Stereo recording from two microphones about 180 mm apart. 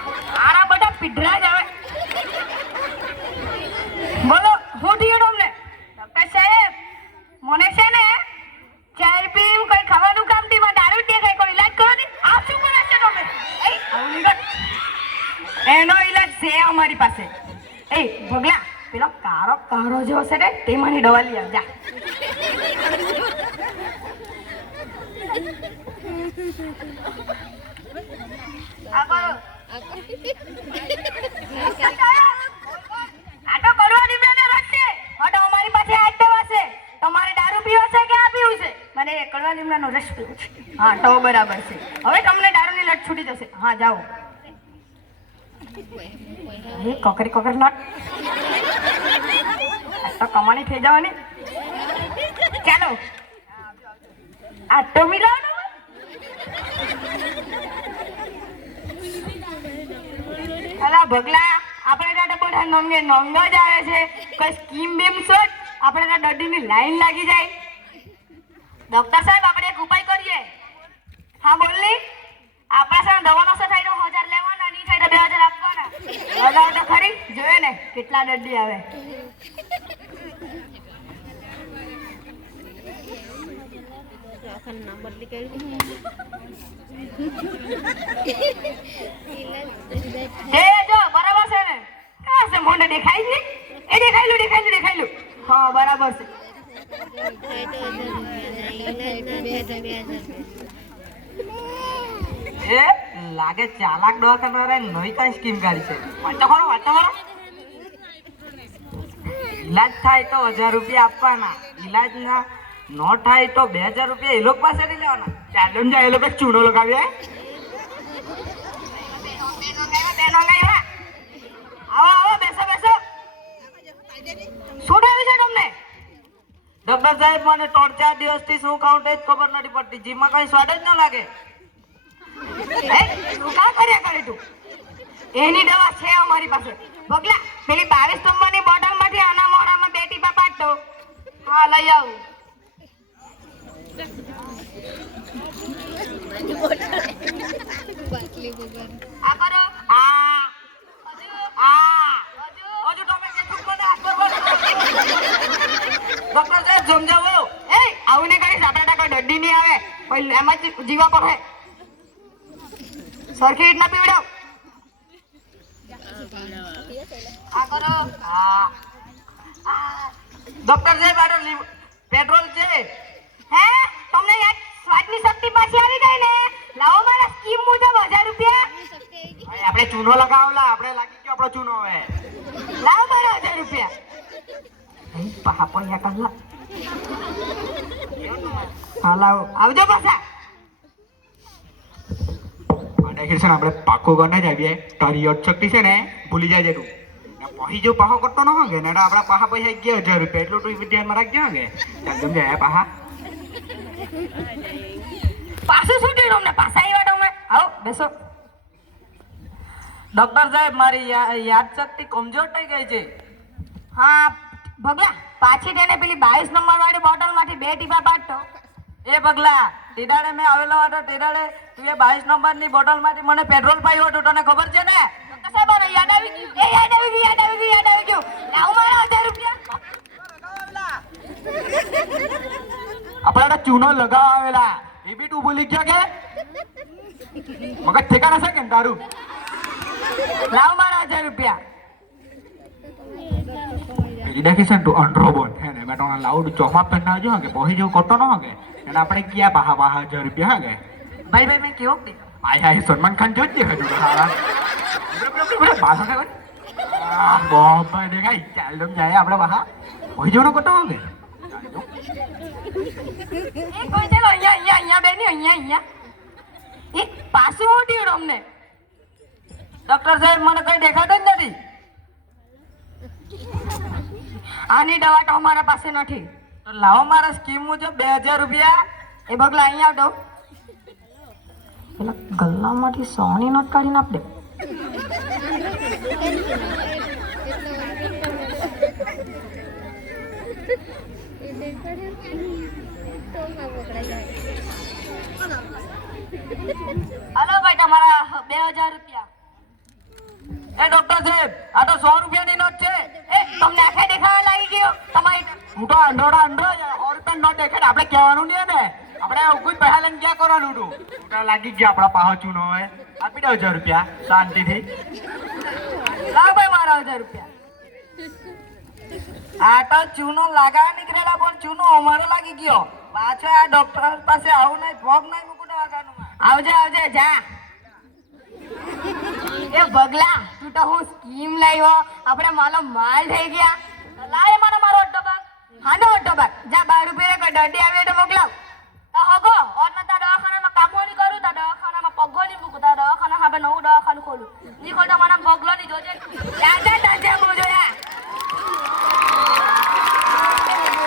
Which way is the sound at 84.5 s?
35° right (ahead or behind).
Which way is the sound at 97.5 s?
40° right (ahead or behind).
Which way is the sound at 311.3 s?
50° right (ahead or behind).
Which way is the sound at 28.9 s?
35° right (ahead or behind).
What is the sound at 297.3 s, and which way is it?
A man's voice, 25° right (ahead or behind).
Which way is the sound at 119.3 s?
40° right (ahead or behind).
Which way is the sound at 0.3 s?
25° right (ahead or behind).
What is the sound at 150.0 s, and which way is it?
Music, 35° right (ahead or behind).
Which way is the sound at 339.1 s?
30° right (ahead or behind).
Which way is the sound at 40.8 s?
45° right (ahead or behind).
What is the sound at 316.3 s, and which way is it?
A man's voice, 30° right (ahead or behind).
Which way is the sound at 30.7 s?
45° right (ahead or behind).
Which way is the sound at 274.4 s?
25° right (ahead or behind).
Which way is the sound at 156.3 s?
30° right (ahead or behind).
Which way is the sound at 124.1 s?
50° right (ahead or behind).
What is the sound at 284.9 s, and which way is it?
Chatter, 40° right (ahead or behind).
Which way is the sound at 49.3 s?
20° left (ahead or behind).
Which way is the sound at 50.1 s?
45° right (ahead or behind).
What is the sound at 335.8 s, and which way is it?
A man's voice, 30° right (ahead or behind).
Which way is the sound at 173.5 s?
30° right (ahead or behind).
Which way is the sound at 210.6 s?
30° right (ahead or behind).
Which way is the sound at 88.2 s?
50° right (ahead or behind).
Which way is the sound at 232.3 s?
45° left (ahead or behind).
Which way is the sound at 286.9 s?
70° right (ahead or behind).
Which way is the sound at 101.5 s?
20° right (ahead or behind).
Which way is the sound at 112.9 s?
40° right (ahead or behind).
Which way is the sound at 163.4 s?
30° right (ahead or behind).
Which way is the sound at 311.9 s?
25° right (ahead or behind).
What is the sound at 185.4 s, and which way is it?
Speech, 35° right (ahead or behind).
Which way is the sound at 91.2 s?
50° right (ahead or behind).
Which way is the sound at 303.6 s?
25° right (ahead or behind).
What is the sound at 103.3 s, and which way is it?
A man's voice, 30° right (ahead or behind).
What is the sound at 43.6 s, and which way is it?
Speech, 45° right (ahead or behind).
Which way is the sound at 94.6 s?
30° right (ahead or behind).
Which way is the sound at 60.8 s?
50° right (ahead or behind).